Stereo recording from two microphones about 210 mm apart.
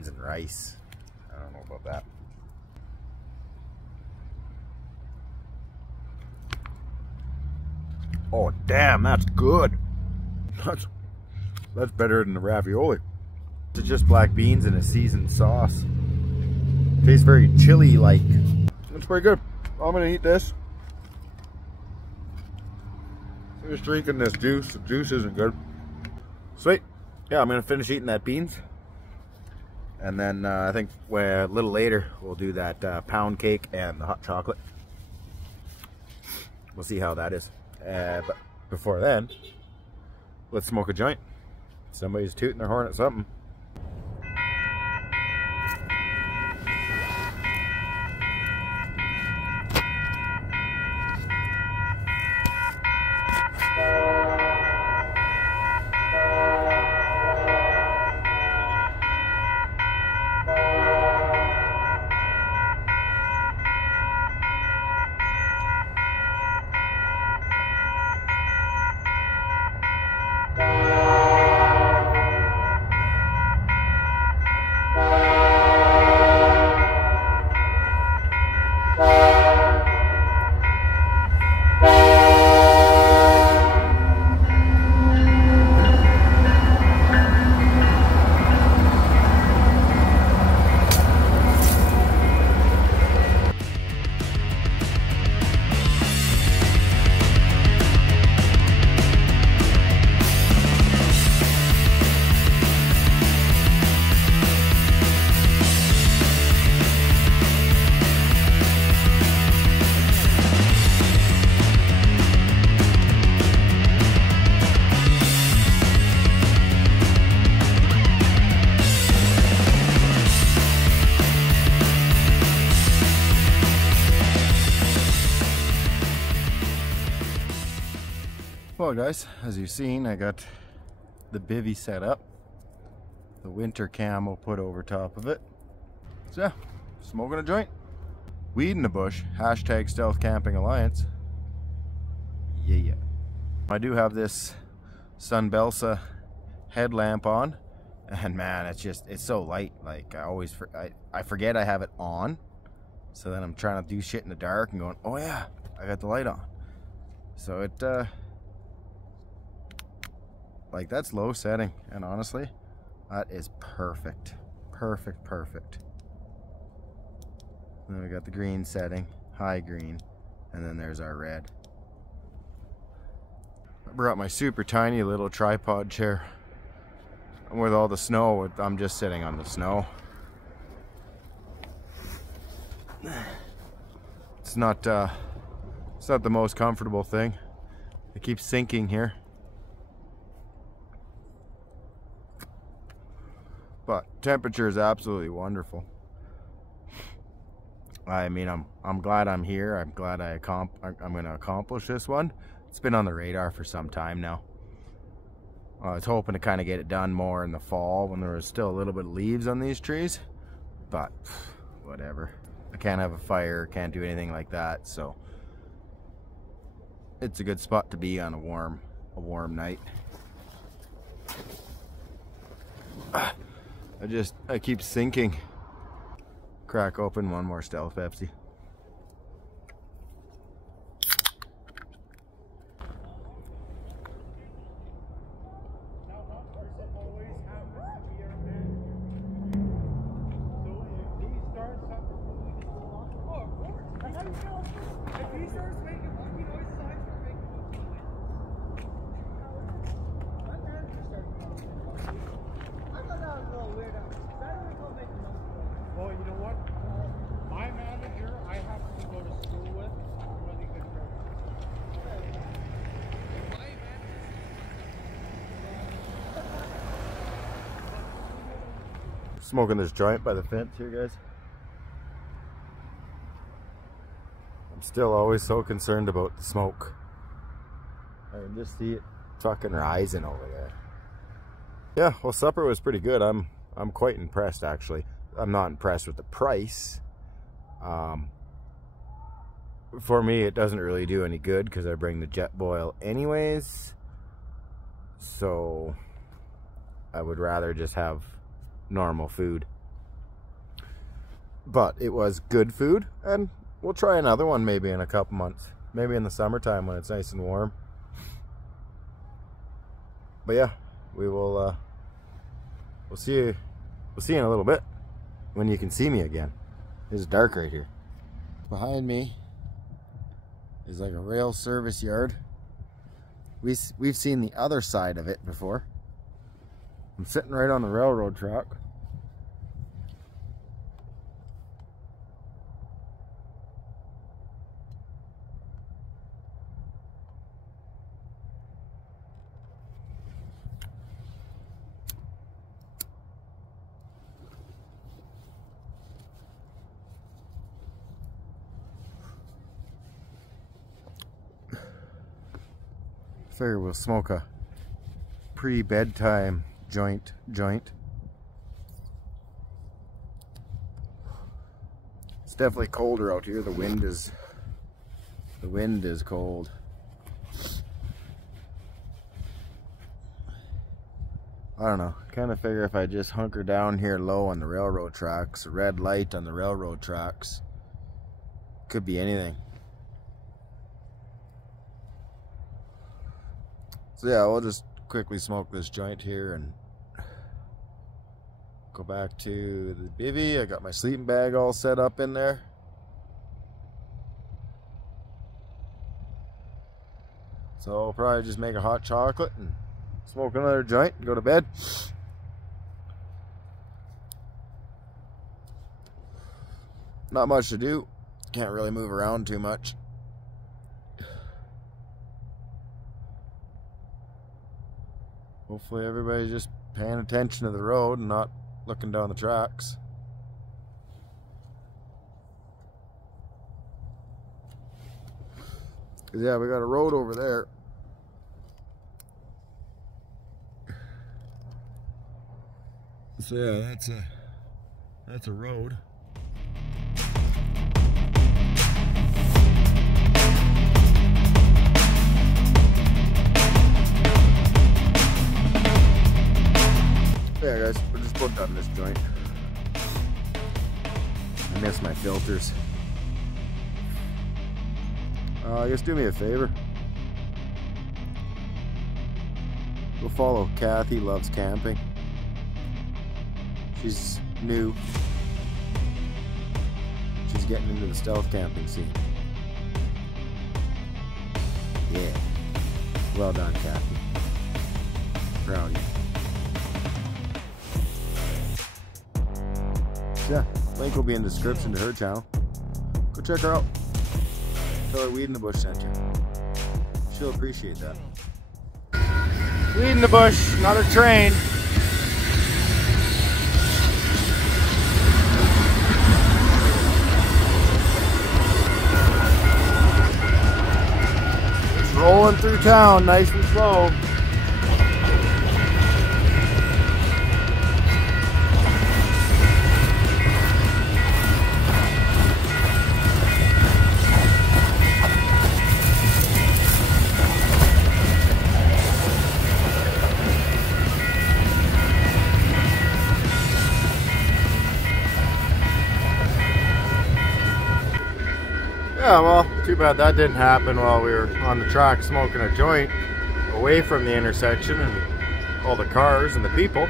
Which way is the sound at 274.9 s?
10° right (ahead or behind).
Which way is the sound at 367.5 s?
20° right (ahead or behind).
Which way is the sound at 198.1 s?
5° right (ahead or behind).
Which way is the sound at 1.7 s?
Centre (ahead or behind).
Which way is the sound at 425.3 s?
20° right (ahead or behind).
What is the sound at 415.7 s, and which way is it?
Speech, 25° right (ahead or behind).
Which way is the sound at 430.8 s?
60° right (ahead or behind).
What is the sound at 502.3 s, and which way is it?
Speech, 15° right (ahead or behind).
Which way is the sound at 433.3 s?
55° right (ahead or behind).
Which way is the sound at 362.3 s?
15° right (ahead or behind).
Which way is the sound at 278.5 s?
10° right (ahead or behind).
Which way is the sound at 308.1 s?
10° right (ahead or behind).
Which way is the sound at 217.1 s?
5° right (ahead or behind).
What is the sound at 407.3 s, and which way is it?
Speech, 20° right (ahead or behind).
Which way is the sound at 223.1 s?
5° left (ahead or behind).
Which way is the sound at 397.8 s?
20° right (ahead or behind).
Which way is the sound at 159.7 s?
Centre (ahead or behind).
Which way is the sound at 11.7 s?
10° right (ahead or behind).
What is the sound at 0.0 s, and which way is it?
Speech, 10° right (ahead or behind).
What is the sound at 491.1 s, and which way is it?
Speech, 5° right (ahead or behind).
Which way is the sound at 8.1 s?
5° right (ahead or behind).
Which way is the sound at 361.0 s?
20° right (ahead or behind).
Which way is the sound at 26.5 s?
10° right (ahead or behind).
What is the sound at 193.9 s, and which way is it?
Speech, 5° right (ahead or behind).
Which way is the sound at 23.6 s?
10° right (ahead or behind).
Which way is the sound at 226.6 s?
Centre (ahead or behind).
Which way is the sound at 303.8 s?
15° right (ahead or behind).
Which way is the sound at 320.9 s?
25° right (ahead or behind).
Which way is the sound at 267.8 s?
10° left (ahead or behind).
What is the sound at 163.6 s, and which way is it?
Speech, centre (ahead or behind).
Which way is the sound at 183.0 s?
5° right (ahead or behind).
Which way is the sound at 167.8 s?
Centre (ahead or behind).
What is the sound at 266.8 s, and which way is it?
Vehicle, 5° right (ahead or behind).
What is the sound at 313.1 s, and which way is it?
Speech, 15° right (ahead or behind).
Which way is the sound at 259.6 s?
5° left (ahead or behind).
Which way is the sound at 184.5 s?
Centre (ahead or behind).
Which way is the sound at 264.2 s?
50° right (ahead or behind).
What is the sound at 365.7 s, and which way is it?
Speech, 15° right (ahead or behind).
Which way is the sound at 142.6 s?
Centre (ahead or behind).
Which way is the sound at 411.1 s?
20° right (ahead or behind).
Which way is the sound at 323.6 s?
20° right (ahead or behind).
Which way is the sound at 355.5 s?
10° right (ahead or behind).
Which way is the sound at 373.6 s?
10° right (ahead or behind).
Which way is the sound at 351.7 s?
15° right (ahead or behind).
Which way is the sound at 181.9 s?
15° left (ahead or behind).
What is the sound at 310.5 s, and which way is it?
Speech, 15° right (ahead or behind).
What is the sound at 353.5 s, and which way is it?
Speech, 15° right (ahead or behind).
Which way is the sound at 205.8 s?
5° right (ahead or behind).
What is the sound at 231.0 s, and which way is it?
Scissors, 5° left (ahead or behind).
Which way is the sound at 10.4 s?
10° right (ahead or behind).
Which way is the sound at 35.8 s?
10° right (ahead or behind).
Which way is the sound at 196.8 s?
10° right (ahead or behind).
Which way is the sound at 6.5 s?
Centre (ahead or behind).